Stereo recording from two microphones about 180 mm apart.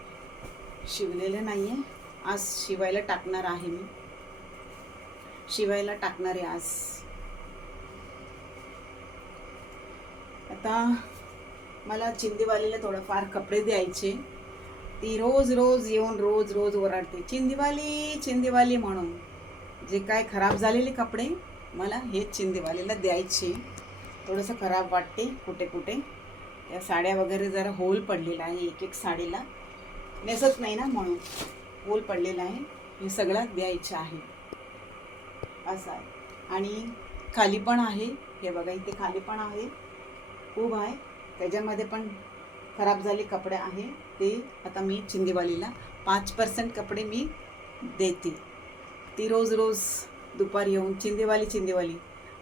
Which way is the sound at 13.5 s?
5° right (ahead or behind).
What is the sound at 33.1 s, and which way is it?
Speech, 10° left (ahead or behind).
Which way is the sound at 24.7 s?
15° left (ahead or behind).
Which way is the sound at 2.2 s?
5° left (ahead or behind).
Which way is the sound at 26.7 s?
Centre (ahead or behind).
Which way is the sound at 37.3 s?
5° left (ahead or behind).